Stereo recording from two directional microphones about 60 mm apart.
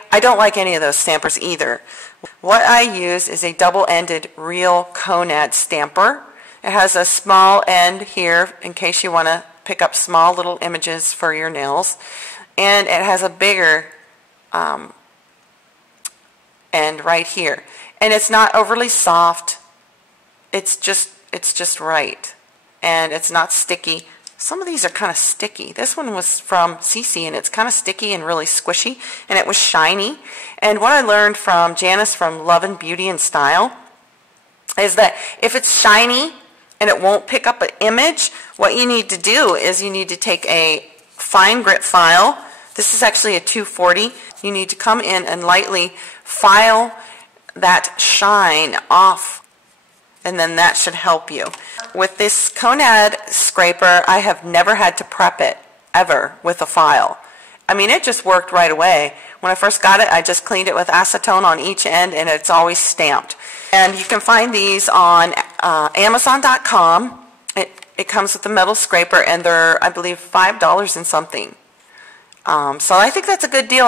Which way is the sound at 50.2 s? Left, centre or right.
Left.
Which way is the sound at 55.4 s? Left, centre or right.
Left.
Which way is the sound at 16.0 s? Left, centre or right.
Left.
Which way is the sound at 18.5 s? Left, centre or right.
Left.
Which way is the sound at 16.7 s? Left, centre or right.
Left.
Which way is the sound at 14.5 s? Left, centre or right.
Left.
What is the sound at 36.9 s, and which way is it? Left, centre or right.
Speech, left.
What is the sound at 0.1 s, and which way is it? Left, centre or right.
Speech, left.